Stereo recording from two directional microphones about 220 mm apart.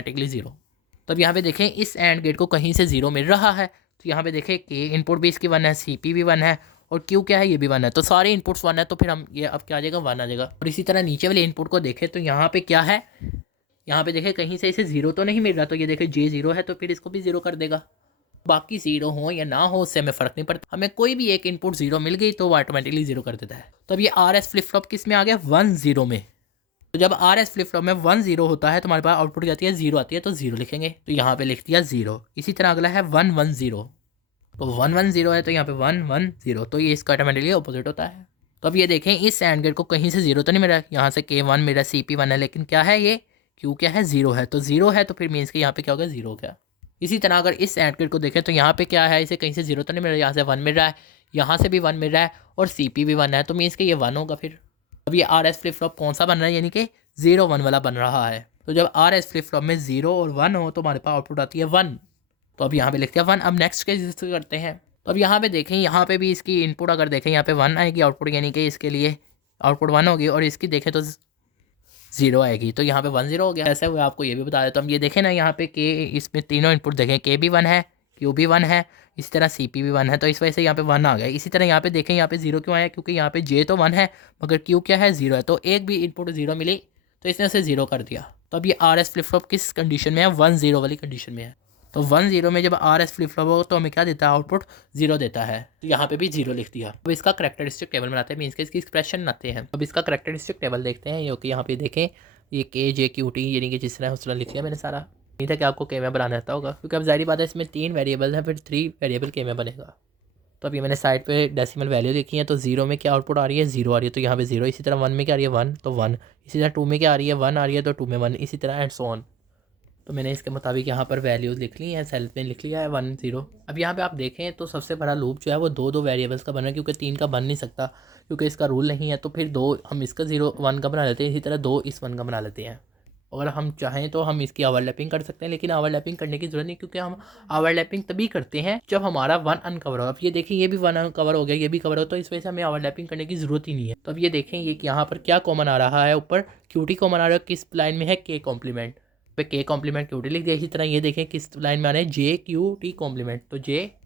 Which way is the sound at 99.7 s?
Centre (ahead or behind).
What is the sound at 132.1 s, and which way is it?
Speech, 10° right (ahead or behind).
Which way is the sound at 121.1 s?
45° right (ahead or behind).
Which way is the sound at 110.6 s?
5° right (ahead or behind).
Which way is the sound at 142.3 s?
15° right (ahead or behind).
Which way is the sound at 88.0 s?
40° left (ahead or behind).